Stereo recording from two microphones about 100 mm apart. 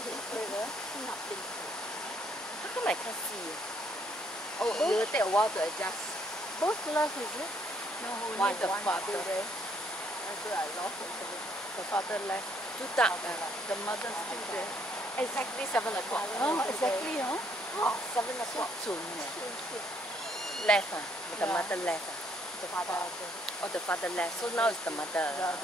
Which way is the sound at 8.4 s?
20° left (ahead or behind).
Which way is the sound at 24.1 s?
15° left (ahead or behind).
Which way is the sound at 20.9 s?
25° left (ahead or behind).